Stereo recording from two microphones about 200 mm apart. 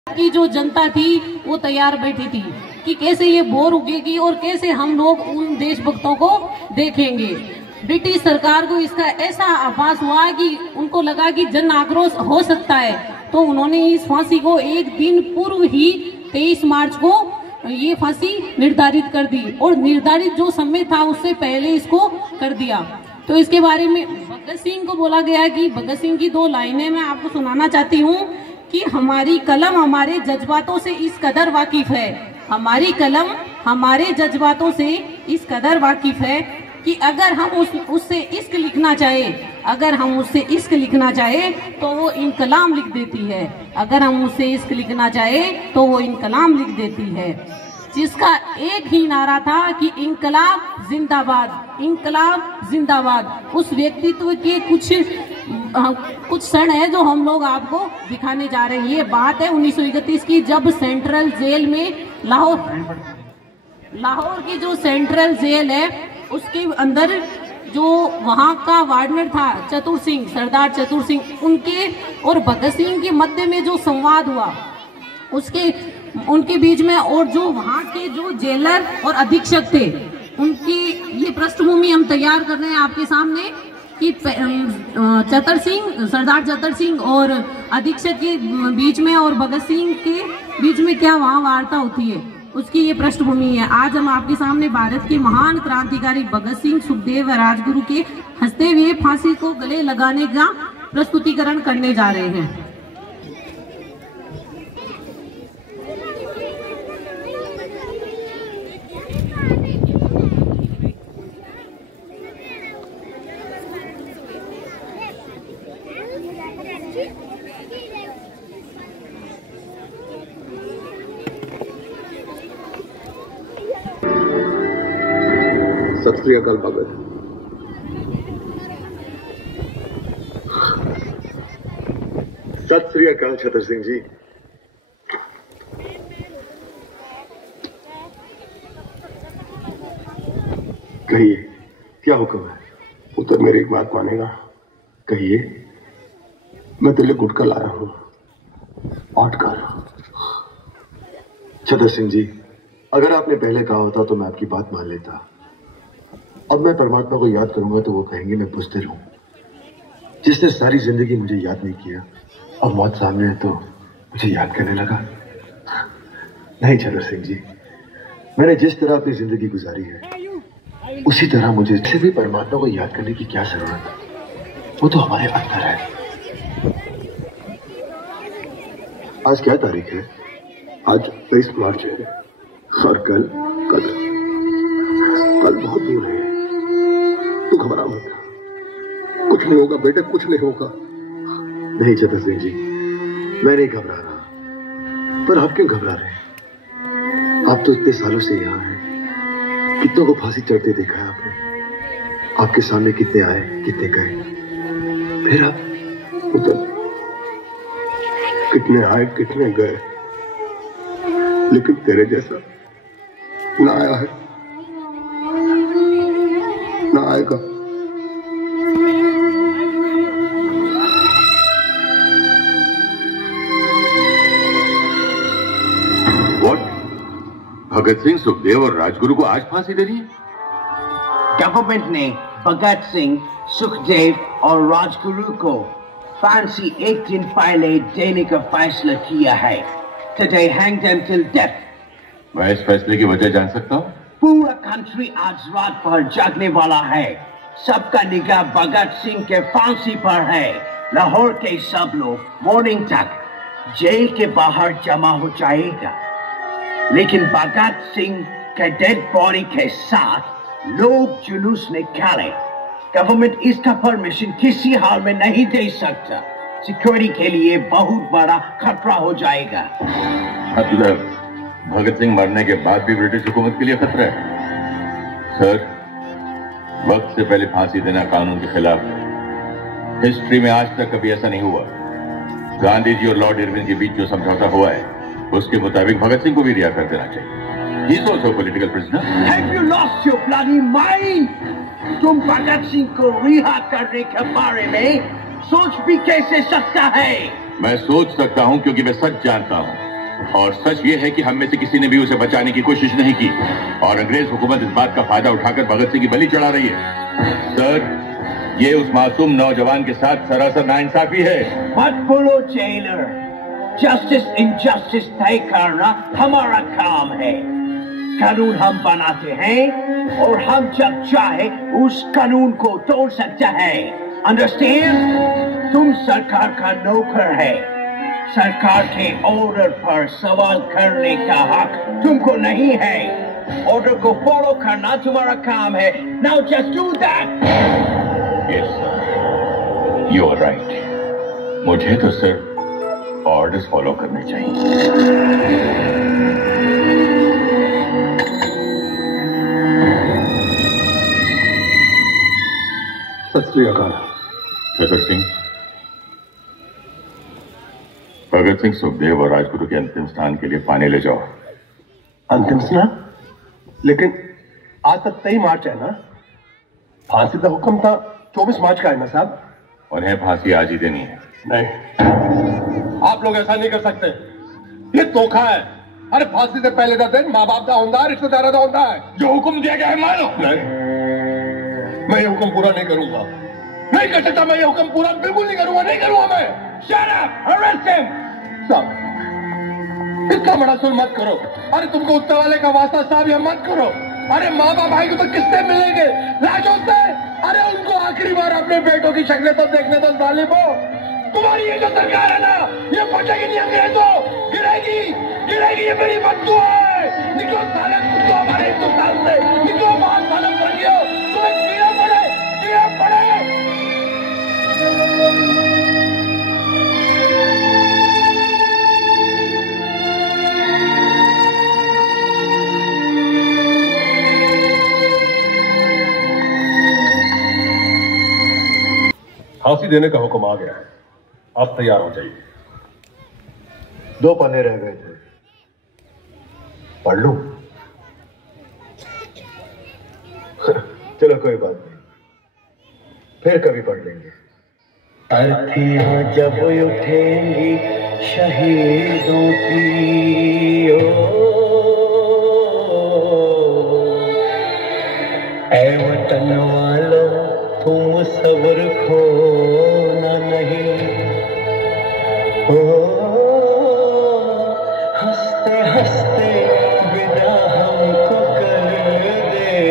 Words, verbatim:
की जो जनता थी वो तैयार बैठी थी कि कैसे ये बोर उगेगी और कैसे हम लोग उन देशभक्तों को देखेंगे। ब्रिटिश सरकार को इसका ऐसा आभास हुआ कि उनको लगा कि जन आक्रोश हो सकता है, तो उन्होंने इस फांसी को एक दिन पूर्व ही तेईस मार्च को ये फांसी निर्धारित कर दी और निर्धारित जो समय था उससे पहले इसको कर दिया। तो इसके बारे में भगत सिंह को बोला गया कि भगत सिंह की दो लाइनें मैं आपको सुनाना चाहती हूँ कि हमारी कलम हमारे जज्बातों से इस कदर वाकिफ है, हमारी कलम हमारे जज्बातों से इस कदर वाकिफ है कि अगर हम उस उससे इश्क लिखना चाहे अगर हम उससे इश्क लिखना चाहे तो वो इनकलाम लिख देती है अगर हम उससे इश्क लिखना चाहे तो वो इनकलाम लिख देती है। जिसका एक ही नारा था कि इनकलाब जिंदाबाद, इनकलाब जिंदाबाद। उस व्यक्तित्व के कुछ कुछ क्षण है जो हम लोग आपको दिखाने जा रहे हैं। ये बात है उन्नीस सौ इकतीस की, जब सेंट्रल जेल में लाहौर लाहौर की जो सेंट्रल जेल है उसके अंदर जो वहाँ का वार्डनर था चतुर सिंह, सरदार चतुर सिंह, उनके और भगत सिंह के मध्य में जो संवाद हुआ उसके उनके बीच में, और जो वहाँ के जो जेलर और अधीक्षक थे उनकी ये पृष्ठभूमि हम तैयार कर रहे हैं आपके सामने कि चतर सिंह, सरदार चतर सिंह और अधीक्षक के बीच में और भगत सिंह के बीच में क्या वहाँ वार्ता होती है, उसकी ये पृष्ठभूमि है। आज हम आपके सामने भारत के महान क्रांतिकारी भगत सिंह, सुखदेव व राजगुरु के हंसते हुए फांसी को गले लगाने का प्रस्तुतिकरण करने जा रहे हैं। सत श्री अकाल भगत। सत श्री अकाल छतर सिंह जी। कहिए क्या हुक्म है? पुत्र मेरी एक बात मानेगा? कहिए। मैं तेरे लिए गुटखा ला रहा हूं, आठ कर। छतर सिंह जी, अगर आपने पहले कहा होता तो मैं आपकी बात मान लेता। अब मैं परमात्मा को याद करूंगा तो वो कहेंगे मैं बुज़दिल हूं, जिसने सारी जिंदगी मुझे याद नहीं किया और मौत सामने है तो मुझे याद करने लगा। नहीं छतर सिंह जी, मैंने जिस तरह अपनी जिंदगी गुजारी है उसी तरह मुझे से भी परमात्मा को याद करने की क्या जरूरत, वो तो हमारे अंदर है। आज क्या तारीख है? आज तेईस मार्च है और कल कल कल बहुत दूर है। तू घबरा मत, कुछ नहीं होगा बेटा, कुछ नहीं होगा। नहीं छतर सिंह जी, मैं नहीं घबरा रहा, पर आप क्यों घबरा रहे हैं? आप तो इतने सालों से यहाँ हैं, कितनों को फांसी चढ़ते देखा है आपने, आपके सामने कितने आए कितने गए, फिर आप उतर कितने आए कितने गए, लेकिन तेरे जैसा ना आया है ना आएगा। What? भगत सिंह, सुखदेव और राजगुरु को आज फांसी दे रही है? गवर्नमेंट ने भगत सिंह, सुखदेव और राजगुरु को फांसी एक दिन पहले देने का फैसला किया है। Today hang them till death. मैं इस फैसले की वजह जान सकता हूँ? पूरा कंट्री आज रात भर जागने वाला है। सबका निगाह भगत सिंह के फांसी पर है। लाहौर के सब लोग मॉर्निंग तक जेल के बाहर जमा हो जाएगा, लेकिन भगत सिंह के डेड बॉडी के साथ लोग जुलूस निकाले। गवर्नमेंट इसका परमिशन किसी हाल में नहीं दे सकता। सिक्योरिटी के लिए बहुत बड़ा खतरा हो जाएगा। मतलब भगत सिंह मरने के बाद भी ब्रिटिश हुकूमत के लिए खतरा है? सर, वक्त से पहले फांसी देना कानून के खिलाफ है। हिस्ट्री में आज तक कभी ऐसा नहीं हुआ। गांधी जी और लॉर्ड इरविन के बीच जो समझौता हुआ है, उसके मुताबिक भगत सिंह को भी रिहा कर देना चाहिए। He is also a political prisoner. Have you lost your bloody mind? तुम भगत सिंह को रिहा करने के बारे में सोच भी कैसे सकता है? मैं सोच सकता हूँ क्योंकि मैं सच जानता हूँ, और सच ये है कि हम में से किसी ने भी उसे बचाने की कोशिश नहीं की, और अंग्रेज हुकूमत इस बात का फायदा उठाकर भगत सिंह की बलि चढ़ा रही है। सर, ये उस मासूम नौजवान के साथ सरासर नाइंसाफी है। मत बोलो जेलर, जस्टिस इनजस्टिस तय करना हमारा काम है। कानून हम बनाते हैं और हम जब चाहे उस कानून को तोड़ सकते हैं। अंडरस्टैंड? तुम सरकार का नौकर है। सरकार के ऑर्डर पर सवाल करने का हक तुमको नहीं है। ऑर्डर को फॉलो करना तुम्हारा काम है। Now just do that. Yes, sir. You are right. मुझे तो सिर्फ ऑर्डर्स फॉलो करने चाहिए। सत श्री अकाल। भगत सिंह भगत सिंह सुखदेव और राजगुरु के अंतिम स्नान के लिए पानी ले जाओ। अंतिम स्नान? लेकिन आज तक तेईस मार्च है ना? फांसी का हुक्म था चौबीस मार्च का है ना साहब? उन्हें फांसी आज ही देनी है। नहीं, आप लोग ऐसा नहीं कर सकते। ये धोखा है। अरे फांसी से पहले का दिन माँ बाप का होता है, रिश्तेदारों का होता है। जो हुक्म दिया गया है मानो। नहीं, मैं ये हुक्म पूरा नहीं करूंगा। नहीं कर सकता मैं ये हुक्म पूरा, बिल्कुल नहीं करूंगा। नहीं करूंगा मैं। Shut up! Arrest him! साहब, इतना बड़ा सुन मत करो। अरे तुमको उत्तर वाले का वास्ता साहब ये मत करो। अरे माँ बाप भाई को तो किससे मिलेंगे? लाशों से। अरे उनको आखिरी बार अपने बेटों की शक्लें तो देखने दो जालिमो। तुम्हारी ये जो सरकार है ना, ये फटेगी नहीं अंग्रेजों, गिरेगी गिरेगी। ये मेरी बददुआ है। निकलो साले कुत्तों हमारे हिंदुस्तान से। निकलो बात साले पड़ियो। तुम्हें कीड़ा पड़े कीड़ा पड़े। फांसी देने का हुक्म आ गया है, आप तैयार हो जाइए। दो पन्ने रह गए थे, पढ़ लूं? चलो कोई बात नहीं, फिर कभी पढ़ लेंगे। अर्थियां जब उठेंगी शहीदों की, ओ ऐ वतन वालों तुम सब्र खोना नहीं। ओ हंसते हंसते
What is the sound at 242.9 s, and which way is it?
A man's voice, 45° right (ahead or behind).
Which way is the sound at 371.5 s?
35° right (ahead or behind).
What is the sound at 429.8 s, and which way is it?
A man's voice, 50° right (ahead or behind).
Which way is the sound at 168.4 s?
45° right (ahead or behind).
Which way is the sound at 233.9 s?
45° right (ahead or behind).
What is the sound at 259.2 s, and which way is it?
Speech, 50° right (ahead or behind).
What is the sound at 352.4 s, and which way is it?
Music, 45° right (ahead or behind).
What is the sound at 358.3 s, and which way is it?
Speech, 50° right (ahead or behind).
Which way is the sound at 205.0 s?
35° right (ahead or behind).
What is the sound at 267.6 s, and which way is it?
Speech, 50° right (ahead or behind).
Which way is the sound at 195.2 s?
40° right (ahead or behind).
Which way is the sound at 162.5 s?
35° right (ahead or behind).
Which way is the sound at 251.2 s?
50° right (ahead or behind).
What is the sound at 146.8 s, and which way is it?
A man's voice, 50° right (ahead or behind).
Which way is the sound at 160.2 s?
50° right (ahead or behind).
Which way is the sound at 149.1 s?
45° right (ahead or behind).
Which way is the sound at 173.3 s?
30° right (ahead or behind).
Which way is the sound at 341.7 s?
50° right (ahead or behind).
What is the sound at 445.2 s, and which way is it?
A man's voice, 50° right (ahead or behind).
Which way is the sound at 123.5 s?
35° right (ahead or behind).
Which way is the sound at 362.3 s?
50° right (ahead or behind).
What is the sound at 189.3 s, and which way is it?
Speech, 40° right (ahead or behind).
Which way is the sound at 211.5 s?
40° right (ahead or behind).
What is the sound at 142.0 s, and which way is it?
A man's voice, 45° right (ahead or behind).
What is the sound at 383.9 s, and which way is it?
A man's voice, 55° right (ahead or behind).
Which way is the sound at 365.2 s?
50° right (ahead or behind).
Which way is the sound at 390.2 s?
55° right (ahead or behind).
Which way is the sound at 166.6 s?
50° right (ahead or behind).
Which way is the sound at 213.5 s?
40° right (ahead or behind).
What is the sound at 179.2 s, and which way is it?
A man's voice, 50° right (ahead or behind).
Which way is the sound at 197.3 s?
35° right (ahead or behind).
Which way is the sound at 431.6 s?
50° right (ahead or behind).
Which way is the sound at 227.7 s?
40° right (ahead or behind).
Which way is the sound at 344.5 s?
50° right (ahead or behind).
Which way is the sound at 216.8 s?
45° right (ahead or behind).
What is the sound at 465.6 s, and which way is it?
Music, 50° right (ahead or behind).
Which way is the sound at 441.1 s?
50° right (ahead or behind).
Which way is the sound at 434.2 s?
50° right (ahead or behind).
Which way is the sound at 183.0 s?
40° right (ahead or behind).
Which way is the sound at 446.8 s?
50° right (ahead or behind).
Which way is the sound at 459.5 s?
50° right (ahead or behind).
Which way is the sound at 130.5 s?
35° right (ahead or behind).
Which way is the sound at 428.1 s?
55° right (ahead or behind).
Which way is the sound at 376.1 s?
50° right (ahead or behind).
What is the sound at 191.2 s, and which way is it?
Music, 40° right (ahead or behind).